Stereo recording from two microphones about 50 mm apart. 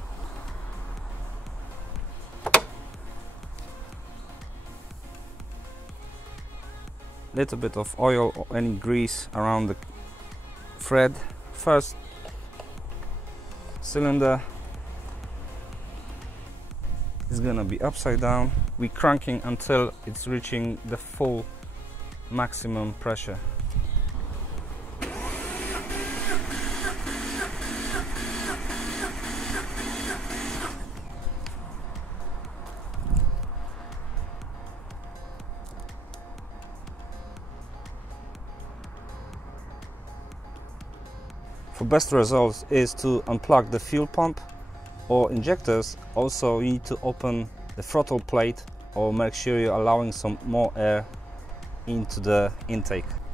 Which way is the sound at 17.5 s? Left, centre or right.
Centre.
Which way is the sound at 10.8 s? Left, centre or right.
Centre.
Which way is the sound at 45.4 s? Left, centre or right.
Centre.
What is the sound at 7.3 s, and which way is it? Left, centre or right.
Speech, centre.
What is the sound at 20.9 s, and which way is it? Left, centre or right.
Speech, left.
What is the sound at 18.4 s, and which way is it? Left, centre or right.
Speech, left.